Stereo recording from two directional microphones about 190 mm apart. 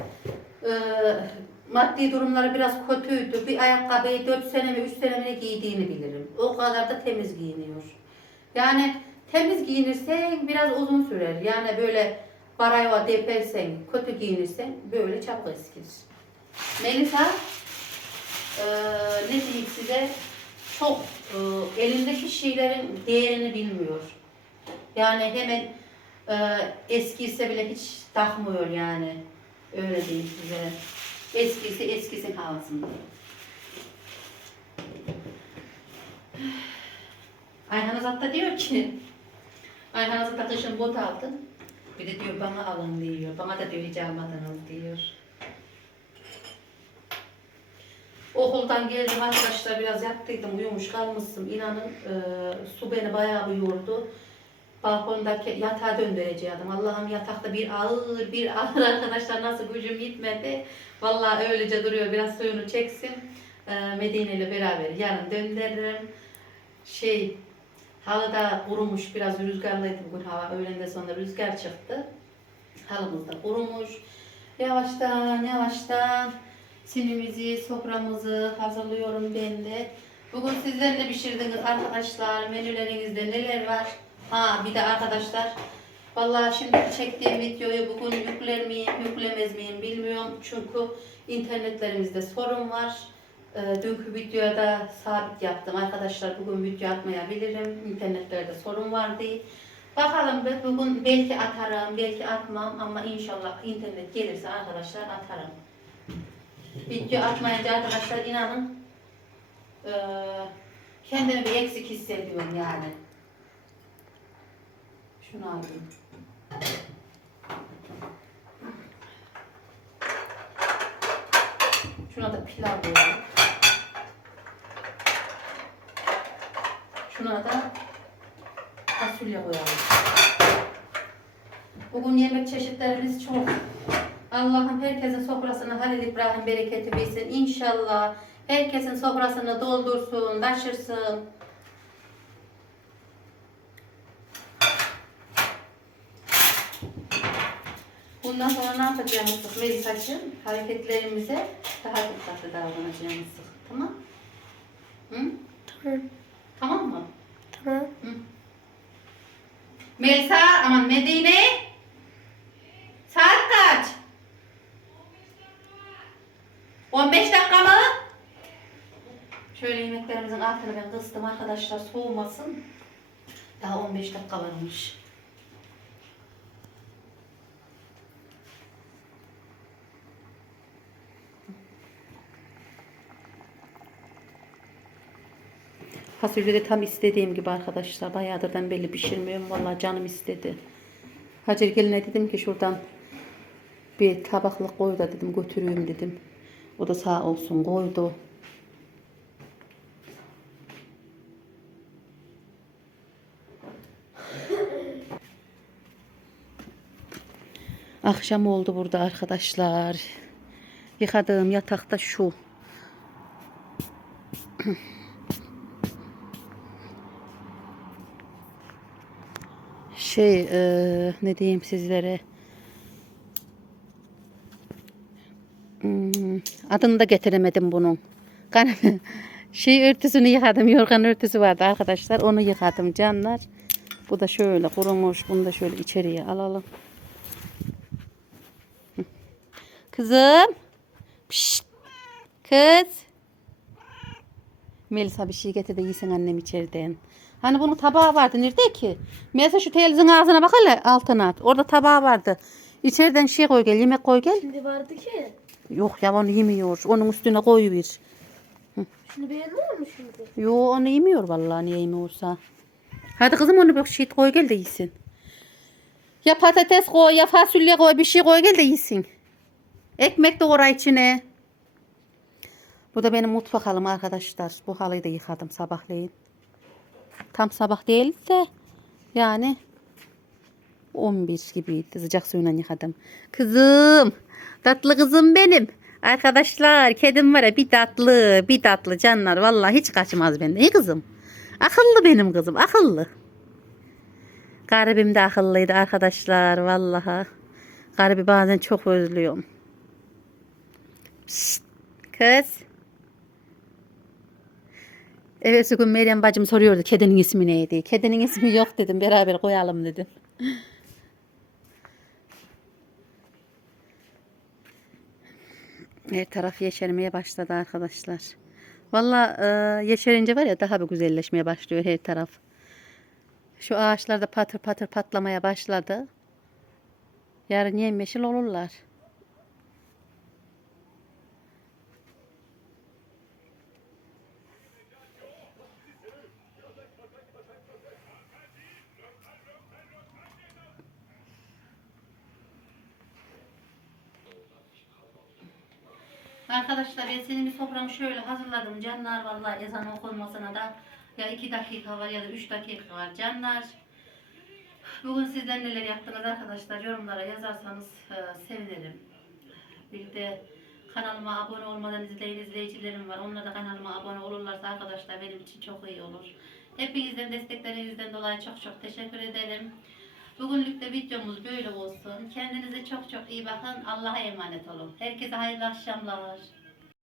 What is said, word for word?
Ee, maddi durumları biraz kötüydü. Bir ayakkabıyı dört sene mi üç sene mi giydiğini bilirim. O kadar da temiz giyiniyor. Yani temiz giyinirsen biraz uzun sürer. Yani böyle barayva depersen, kötü giyinirsen böyle çabuk eskir. Melisa e, ne diyeyim size, çok e, elindeki şeylerin değerini bilmiyor. Yani hemen e, eskiyse bile hiç takmıyor yani. Öyle diyeyim size. Eskisi eskisin havasında. Ayhan Azat da diyor ki, Ayhan Azat da kışın bot aldın. Bir de diyor bana alın diyor. Bana da diyor hiç almadınız diyor. Okuldan geldim arkadaşlar, biraz yattıydım, uyumuş kalmışım. İnanın e, su beni bayağı bir yordu. Balkondaki yatağa döndüreceğim. Allah'ım yatakta bir ağır bir ağır arkadaşlar, nasıl gücüm gitmedi. Vallahi öylece duruyor, biraz suyunu çeksin. E, Medine ile beraber yarın döndürürüm. Şey, halı da kurumuş, biraz rüzgarlıydı bugün hava, öğlenden sonra rüzgar çıktı. Halımız da kurumuş. Yavaştan yavaştan sinimizi, soframızı hazırlıyorum ben de. Bugün sizler ne pişirdiniz arkadaşlar? Menülerinizde neler var? Ha bir de arkadaşlar, vallahi şimdi çektiğim videoyu bugün yükler miyim, yüklemez miyim bilmiyorum. Çünkü internetlerimizde sorun var. E, dünkü videoya da sabit yaptım arkadaşlar. Bugün video atmayabilirim. İnternetlerde sorun var diye. Bakalım bugün belki atarım, belki atmam ama inşallah internet gelirse arkadaşlar atarım. Video atmayınca arkadaşlar inanın e, kendimi bir eksik hissediyorum yani. Şunu alayım. Şuna da pilav koyalım. Şuna da fasulye koyalım. Bugün yemek çeşitlerimiz çok. Allah'ım herkesin sofrasını Halil İbrahim bereketi bilsin. İnşallah herkesin sofrasını doldursun, taşırsın. Bundan sonra ne yapacağımız Melisa'cığım? Hareketlerimize daha dikkatli davranacağımız, tamam? Hı? Tamam. Tamam mı? Tamam. Hı. Melisa, aman Medine. Saat kaç? on beş dakika mı? Şöyle yemeklerimizin altını ben kıstım arkadaşlar, soğumasın. Daha on beş dakika varmış. Fasulye de tam istediğim gibi arkadaşlar. Bayağıdırdan belli pişirmiyorum. Vallahi canım istedi. Hacer geline dedim ki şuradan bir tabaklık koy da dedim götüreyim dedim. O da sağ olsun koydu. Akşam oldu burada arkadaşlar. Yıkadığım yatakta şu. Şey e, ne diyeyim sizlere. Hmm, adını da getiremedim bunun. Şey örtüsünü yıkadım. Yorgan örtüsü vardı arkadaşlar. Onu yıkadım canlar. Bu da şöyle kurumuş. Bunu da şöyle içeriye alalım. Kızım. Pişt. Kız. Melisa bir şey getir de yesin annem içeriden. Hani bunun tabağı vardı. Nerede ki? Melisa şu televizyonun ağzına bak hele altına at. Orada tabağı vardı. İçeriden şey koy gel. Yemek koy gel. Şimdi vardı ki. Yok ya onu yemiyor. Onun üstüne koy bir. Şimdi beğenmiyor mu şimdi? Yok onu yemiyor vallahi niye yemiyorsa. Hadi kızım onu bir şey koy gel de yesin. Ya patates koy ya fasulye koy bir şey koy gel de yesin. Ekmek de oraya içine. Bu da benim mutfak halım arkadaşlar. Bu halıyı da yıkadım sabahleyin. Tam sabah değil de yani on bir gibiydi. Sıcak suyla yıkadım. Kızım. Tatlı kızım benim. Arkadaşlar kedim var ya bir tatlı bir tatlı canlar. Vallahi hiç kaçmaz benden. İyi kızım. Akıllı benim kızım. Akıllı. Garibim de akıllıydı arkadaşlar. Vallahi. Garibi bazen çok özlüyorum. Şşt, kız. Evet bugün Meryem bacım soruyordu kedinin ismi neydi? Kedinin ismi yok dedim. Beraber koyalım dedim. Her taraf yeşermeye başladı arkadaşlar. Vallahi e, yeşerince var ya daha bir güzelleşmeye başlıyor her taraf. Şu ağaçlar da patır patır patlamaya başladı. Yarın yemyeşil olurlar. Arkadaşlar ben senin bir soframı şöyle hazırladım canlar. Vallahi ezan okunmasına da ya iki dakika var ya da üç dakika var canlar. Bugün sizler neler yaptınız arkadaşlar yorumlara yazarsanız e, sevinirim. Bir de kanalıma abone olmadan izleyen izleyicilerim var. Onlar da kanalıma abone olurlarsa arkadaşlar benim için çok iyi olur. Hepinizden desteklerinizden dolayı çok çok teşekkür ederim. Bugünlük de videomuz böyle olsun. Kendinize çok çok iyi bakın. Allah'a emanet olun. Herkese hayırlı akşamlar.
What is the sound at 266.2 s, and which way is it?
Speech, 20° left (ahead or behind).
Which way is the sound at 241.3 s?
Centre (ahead or behind).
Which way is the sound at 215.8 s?
25° left (ahead or behind).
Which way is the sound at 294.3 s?
10° left (ahead or behind).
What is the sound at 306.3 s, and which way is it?
Speech, 25° left (ahead or behind).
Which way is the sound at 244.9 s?
10° right (ahead or behind).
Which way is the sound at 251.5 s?
10° left (ahead or behind).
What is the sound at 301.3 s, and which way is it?
Speech, 15° left (ahead or behind).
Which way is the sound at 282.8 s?
20° left (ahead or behind).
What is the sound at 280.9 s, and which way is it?
Speech, 20° left (ahead or behind).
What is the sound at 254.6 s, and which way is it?
A woman's voice, 45° right (ahead or behind).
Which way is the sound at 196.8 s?
Centre (ahead or behind).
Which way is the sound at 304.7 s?
15° left (ahead or behind).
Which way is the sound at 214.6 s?
15° left (ahead or behind).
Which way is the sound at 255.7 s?
10° right (ahead or behind).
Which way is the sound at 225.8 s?
10° right (ahead or behind).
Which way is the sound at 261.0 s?
20° left (ahead or behind).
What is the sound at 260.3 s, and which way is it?
Speech, 15° right (ahead or behind).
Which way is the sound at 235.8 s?
10° right (ahead or behind).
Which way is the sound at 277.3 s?
15° left (ahead or behind).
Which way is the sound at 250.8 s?
15° right (ahead or behind).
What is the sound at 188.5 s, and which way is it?
A woman's voice, 5° left (ahead or behind).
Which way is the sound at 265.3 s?
25° left (ahead or behind).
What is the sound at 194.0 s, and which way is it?
A woman's voice, 15° left (ahead or behind).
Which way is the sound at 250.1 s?
10° right (ahead or behind).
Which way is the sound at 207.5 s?
Centre (ahead or behind).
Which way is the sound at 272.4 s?
15° left (ahead or behind).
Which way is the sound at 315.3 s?
20° left (ahead or behind).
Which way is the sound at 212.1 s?
15° left (ahead or behind).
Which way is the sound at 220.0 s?
Centre (ahead or behind).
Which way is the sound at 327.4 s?
Centre (ahead or behind).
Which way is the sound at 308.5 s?
25° left (ahead or behind).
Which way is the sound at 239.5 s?
5° left (ahead or behind).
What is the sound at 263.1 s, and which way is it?
Speech, 10° left (ahead or behind).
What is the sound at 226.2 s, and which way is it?
Speech, centre (ahead or behind).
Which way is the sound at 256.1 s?
15° left (ahead or behind).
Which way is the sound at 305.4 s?
15° left (ahead or behind).